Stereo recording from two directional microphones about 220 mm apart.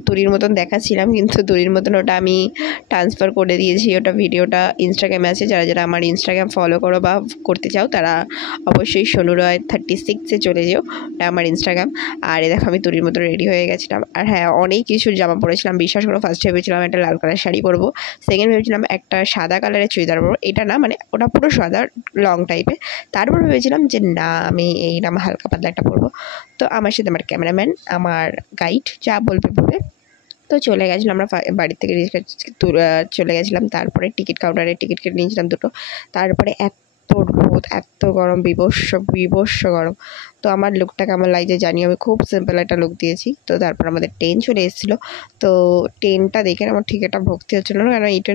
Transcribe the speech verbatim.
তুরির মতন দেখাচ্ছিলাম, কিন্তু তুরির মতন ওটা আমি ট্রান্সফার করে দিয়েছি। ওটা ভিডিওটা ইনস্টাগ্রামে আছে, যারা যারা আমার ইনস্টাগ্রাম ফলো করো বা করতে চাও তারা অবশ্যই সোনু রয় থার্টি সিক্সে চলে যেও, ওটা আমার ইনস্টাগ্রাম। আর এ দেখো আমি তুরির মতো রেডি হয়ে গেছিলাম। আর হ্যাঁ, অনেক কিছু জামা পরেছিলাম, বিশ্বাস করো। ফার্স্ট ভেবেছিলাম একটা লাল কালার শাড়ি পরবো, সেকেন্ড ভেবেছিলাম একটা সাদা কালারের চুড়িদার পরবো, এটা না মানে ওটা পুরো সাদা লং টাইপের। তারপর ভেবেছিলাম যে না আমি এইরকম হালকা পাতলা একটা পরবো। তো আমার সাথে আমার ক্যামেরাম্যান, আমার গাইড যা বলবে বলবে। তো চলে গেছিলাম আমরা বাড়ির থেকে চলে গেছিলাম। তারপরে টিকিট কাউন্টারে টিকিট কেটে নিয়েছিলাম দুটো। তারপরে এত রোদ, এত গরম, বিভৎস বিভৎস গরম। তো আমার লুকটা কেমন লাগছে জানি, আমি খুব সিম্পল একটা লুক দিয়েছি। তো তারপর আমাদের ট্রেন চলে এসেছিলো। তো ট্রেনটা দেখে আমার ঠিক একটা ভক্তি হচ্ছিলো না, কারণ এই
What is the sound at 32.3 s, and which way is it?
Speech, 50° left (ahead or behind).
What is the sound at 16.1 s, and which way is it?
Speech, 50° left (ahead or behind).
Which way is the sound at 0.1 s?
50° left (ahead or behind).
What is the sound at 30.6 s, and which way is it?
Speech, 50° left (ahead or behind).